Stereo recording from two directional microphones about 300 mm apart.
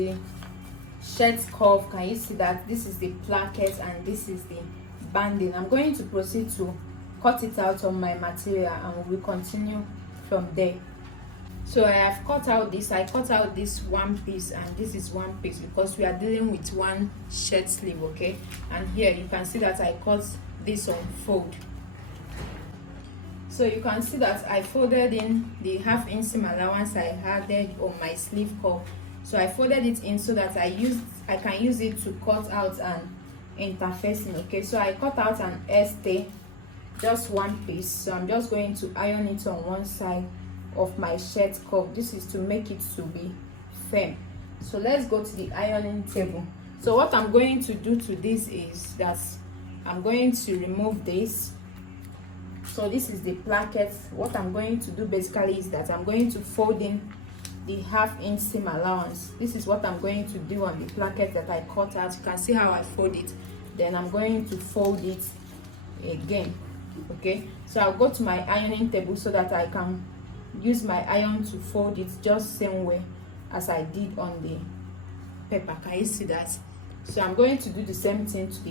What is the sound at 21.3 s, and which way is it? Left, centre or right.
A woman's voice, left.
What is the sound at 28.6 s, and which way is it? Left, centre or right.
A woman's voice, left.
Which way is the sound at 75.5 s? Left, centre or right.
Left.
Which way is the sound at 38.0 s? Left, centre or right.
Centre.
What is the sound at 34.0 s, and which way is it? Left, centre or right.
A woman's voice, left.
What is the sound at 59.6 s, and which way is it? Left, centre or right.
A woman's voice, centre.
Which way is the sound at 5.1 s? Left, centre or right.
Centre.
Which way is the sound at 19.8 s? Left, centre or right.
Left.